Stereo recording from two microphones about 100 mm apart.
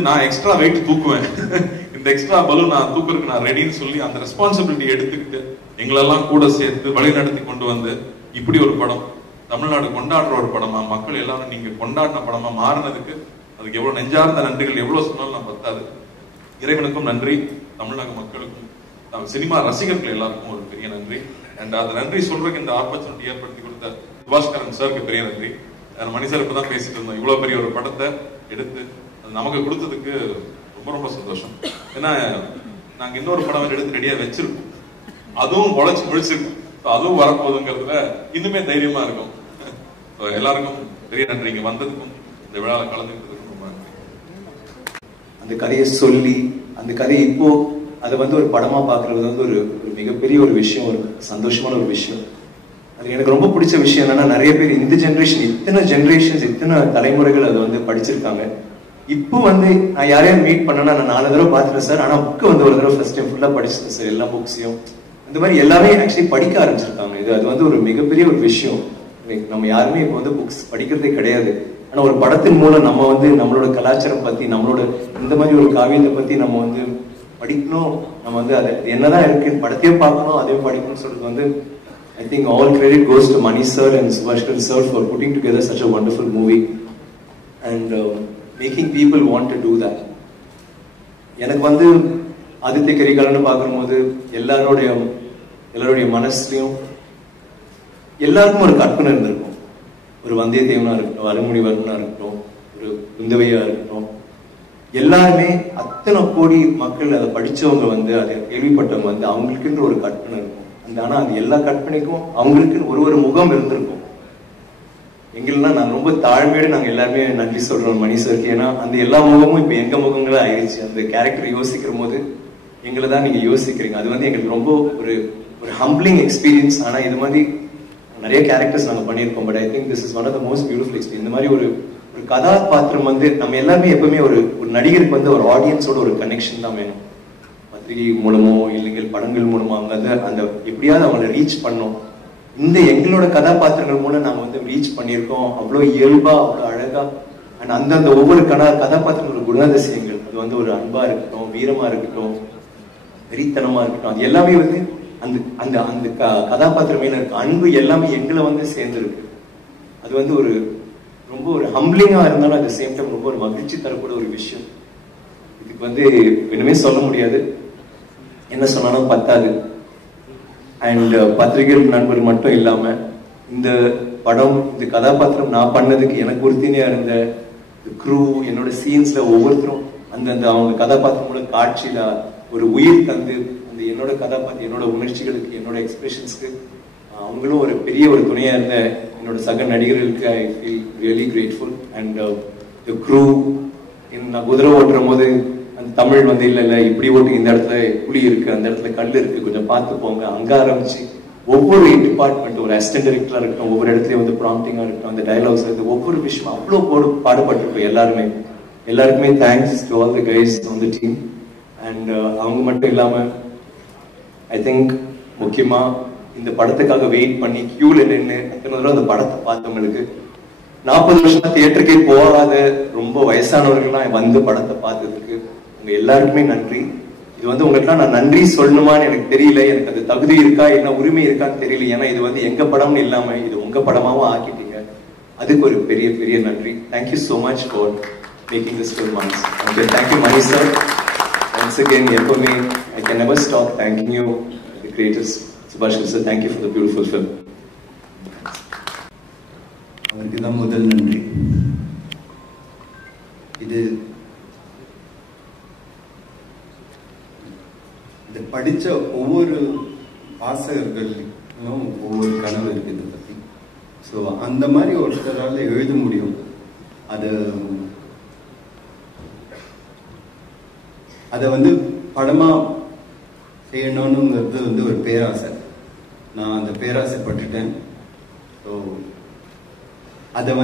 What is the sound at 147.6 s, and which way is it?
A man's voice, 30° right (ahead or behind).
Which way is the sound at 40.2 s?
35° right (ahead or behind).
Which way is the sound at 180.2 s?
30° right (ahead or behind).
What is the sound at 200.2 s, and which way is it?
A man's voice, 35° right (ahead or behind).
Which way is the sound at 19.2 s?
35° right (ahead or behind).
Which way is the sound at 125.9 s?
35° right (ahead or behind).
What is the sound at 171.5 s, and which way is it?
A man's voice, 35° right (ahead or behind).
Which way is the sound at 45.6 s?
30° right (ahead or behind).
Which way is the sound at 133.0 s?
30° right (ahead or behind).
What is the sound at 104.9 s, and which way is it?
A man's voice, 30° right (ahead or behind).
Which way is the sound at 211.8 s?
35° right (ahead or behind).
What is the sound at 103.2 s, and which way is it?
A man's voice, 35° right (ahead or behind).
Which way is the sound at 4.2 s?
30° right (ahead or behind).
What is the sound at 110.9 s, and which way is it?
A man's voice, 35° right (ahead or behind).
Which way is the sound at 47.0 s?
35° right (ahead or behind).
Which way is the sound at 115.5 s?
35° right (ahead or behind).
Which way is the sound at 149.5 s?
30° right (ahead or behind).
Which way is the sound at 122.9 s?
30° right (ahead or behind).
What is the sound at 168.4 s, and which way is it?
A man's voice, 35° right (ahead or behind).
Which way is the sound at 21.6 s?
30° right (ahead or behind).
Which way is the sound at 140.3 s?
35° right (ahead or behind).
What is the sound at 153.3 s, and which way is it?
A man's voice, 35° right (ahead or behind).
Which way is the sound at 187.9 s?
30° right (ahead or behind).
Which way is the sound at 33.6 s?
35° right (ahead or behind).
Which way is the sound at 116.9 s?
30° right (ahead or behind).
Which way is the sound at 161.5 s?
35° right (ahead or behind).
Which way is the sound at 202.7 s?
35° right (ahead or behind).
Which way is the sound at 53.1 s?
35° right (ahead or behind).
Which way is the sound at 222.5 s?
35° right (ahead or behind).